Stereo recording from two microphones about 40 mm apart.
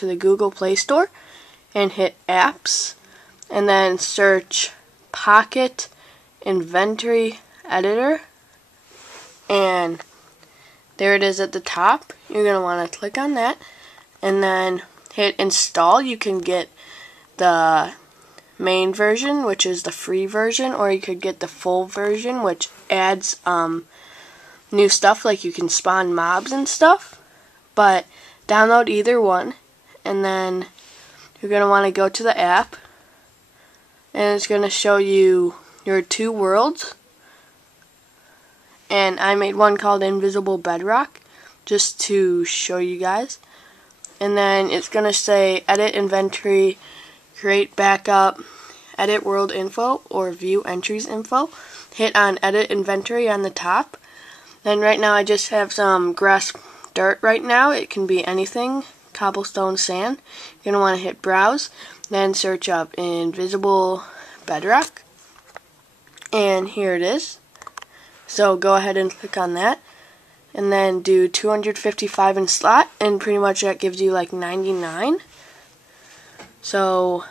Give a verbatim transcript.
to the Google Play Store and hit Apps, and then search Pocket Inventory Editor, and there it is at the top. You're going to want to click on that and then hit Install. You can get the main version, which is the free version, or you could get the full version, which adds um, new stuff, like you can spawn mobs and stuff. But download either one, and then you're going to want to go to the app, and it's going to show you your two worlds. And I made one called Invisible Bedrock just to show you guys. And then it's going to say Edit Inventory, Create Backup, Edit World Info, or View Entries Info. Hit on Edit Inventory on the top. Then right now I just have some grass dirt right now. It can be anything. Cobblestone, sand. You're going to want to hit Browse. Then search up Invisible Bedrock. And here it is. So go ahead and click on that. And then do two hundred fifty-five in slot. And pretty much that gives you like ninety-nine. So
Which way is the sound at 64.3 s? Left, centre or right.
Centre.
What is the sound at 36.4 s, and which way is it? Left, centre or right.
Speech, left.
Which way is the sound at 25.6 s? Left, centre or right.
Centre.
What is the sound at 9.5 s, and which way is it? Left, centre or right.
Speech, centre.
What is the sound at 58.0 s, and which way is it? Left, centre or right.
Speech, centre.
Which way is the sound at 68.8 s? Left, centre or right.
Right.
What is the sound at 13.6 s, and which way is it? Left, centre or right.
Speech, centre.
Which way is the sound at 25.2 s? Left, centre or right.
Right.